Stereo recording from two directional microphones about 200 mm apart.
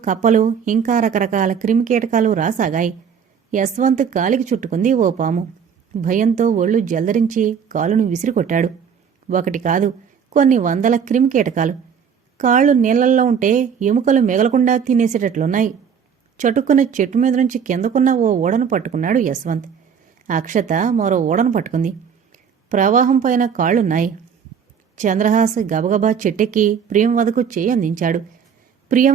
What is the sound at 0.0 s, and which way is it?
Speech, 40° right (ahead or behind).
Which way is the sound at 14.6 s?
40° right (ahead or behind).